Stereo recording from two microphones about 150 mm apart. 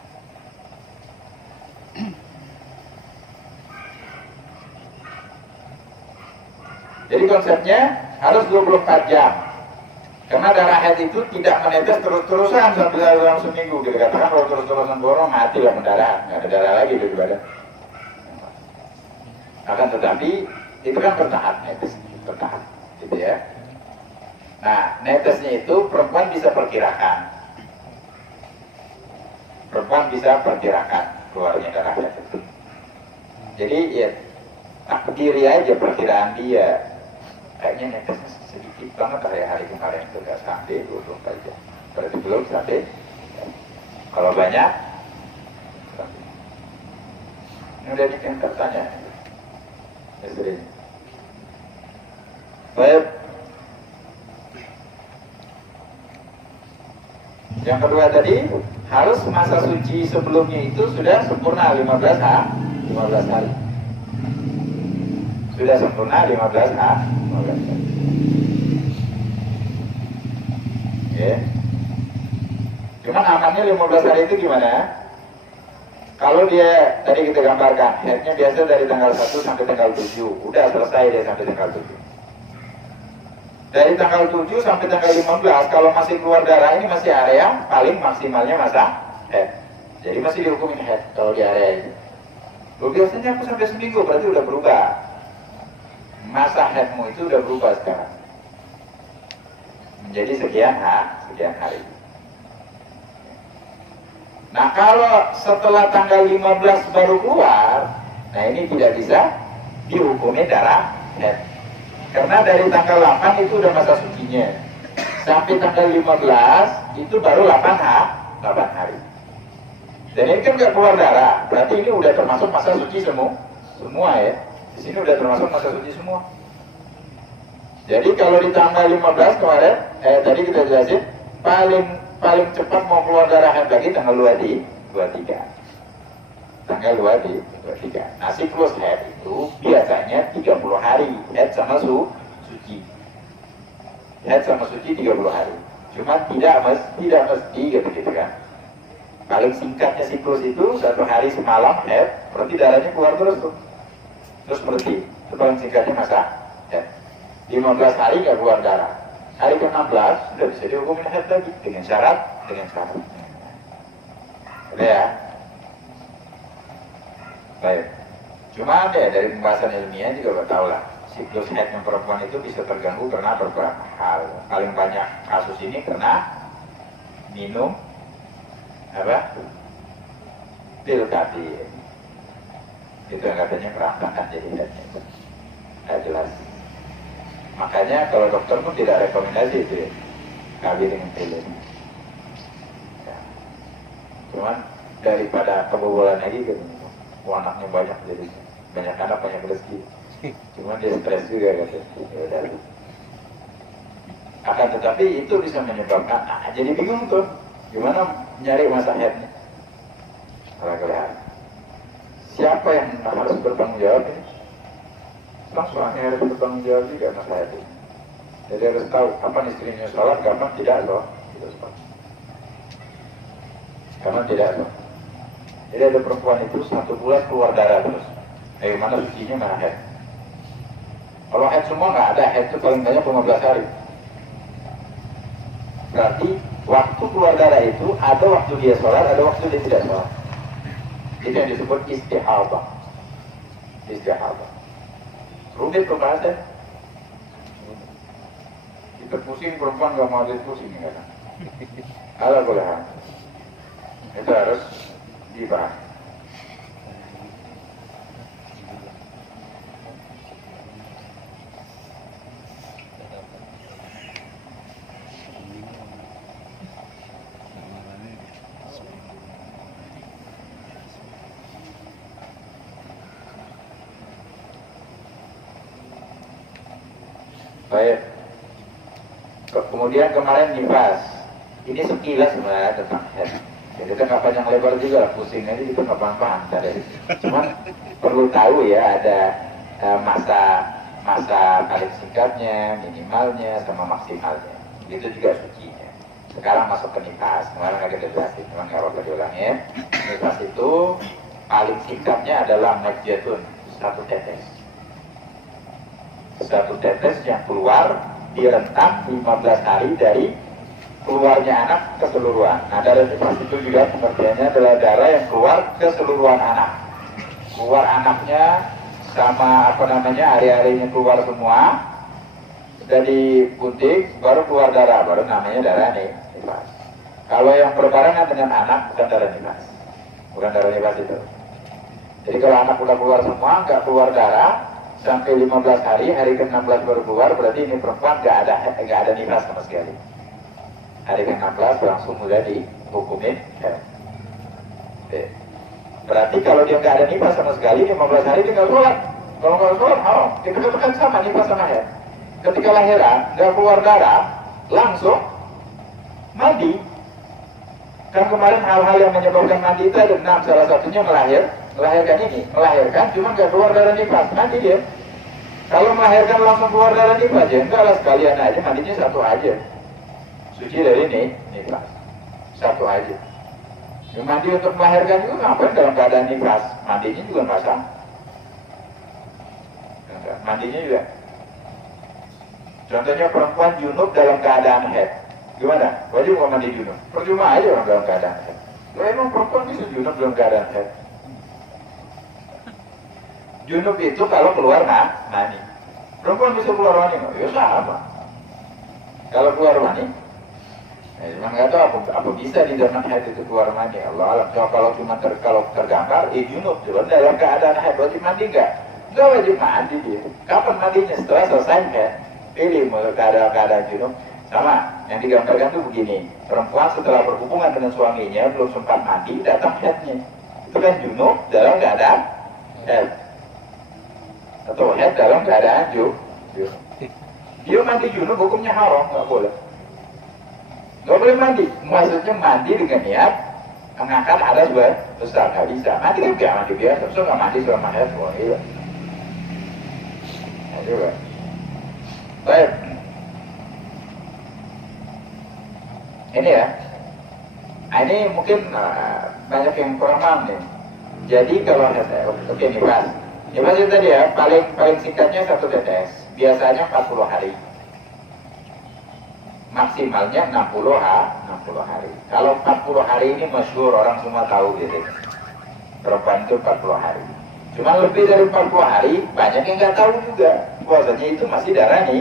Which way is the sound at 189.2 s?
45° right (ahead or behind).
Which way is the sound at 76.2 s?
40° right (ahead or behind).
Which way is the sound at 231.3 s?
40° right (ahead or behind).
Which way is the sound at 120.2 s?
45° right (ahead or behind).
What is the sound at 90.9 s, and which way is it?
Speech, 45° right (ahead or behind).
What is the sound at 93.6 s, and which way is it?
Speech, 50° right (ahead or behind).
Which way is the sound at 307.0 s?
40° right (ahead or behind).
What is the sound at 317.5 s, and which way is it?
A man's voice, 40° right (ahead or behind).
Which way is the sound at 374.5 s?
35° right (ahead or behind).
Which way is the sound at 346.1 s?
40° right (ahead or behind).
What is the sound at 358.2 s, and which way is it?
A man's voice, 45° right (ahead or behind).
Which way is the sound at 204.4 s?
45° right (ahead or behind).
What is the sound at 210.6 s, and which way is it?
A man's voice, 45° right (ahead or behind).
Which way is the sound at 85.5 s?
40° right (ahead or behind).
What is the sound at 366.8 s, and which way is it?
A man's voice, 40° right (ahead or behind).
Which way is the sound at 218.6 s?
45° right (ahead or behind).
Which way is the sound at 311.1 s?
40° right (ahead or behind).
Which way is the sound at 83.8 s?
45° right (ahead or behind).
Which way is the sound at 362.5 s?
35° right (ahead or behind).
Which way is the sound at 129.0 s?
40° right (ahead or behind).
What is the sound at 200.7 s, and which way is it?
A man's voice, 45° right (ahead or behind).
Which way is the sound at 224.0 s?
45° right (ahead or behind).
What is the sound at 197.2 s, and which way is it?
A man's voice, 45° right (ahead or behind).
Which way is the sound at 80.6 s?
45° right (ahead or behind).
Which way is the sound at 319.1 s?
40° right (ahead or behind).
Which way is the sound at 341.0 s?
40° right (ahead or behind).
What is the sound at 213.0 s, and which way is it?
Speech, 50° right (ahead or behind).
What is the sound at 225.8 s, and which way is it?
Speech, 45° right (ahead or behind).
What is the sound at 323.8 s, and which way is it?
A man's voice, 35° right (ahead or behind).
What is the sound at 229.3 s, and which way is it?
Speech, 45° right (ahead or behind).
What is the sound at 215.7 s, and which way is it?
Speech, 45° right (ahead or behind).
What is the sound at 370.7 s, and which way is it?
A man's voice, 40° right (ahead or behind).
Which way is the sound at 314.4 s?
35° right (ahead or behind).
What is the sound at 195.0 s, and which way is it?
A man's voice, 40° right (ahead or behind).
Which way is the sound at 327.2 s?
40° right (ahead or behind).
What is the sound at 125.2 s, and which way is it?
Speech, 40° right (ahead or behind).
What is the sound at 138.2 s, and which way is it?
A man's voice, 40° right (ahead or behind).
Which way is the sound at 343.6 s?
45° right (ahead or behind).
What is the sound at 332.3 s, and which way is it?
A man's voice, 40° right (ahead or behind).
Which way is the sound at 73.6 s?
40° right (ahead or behind).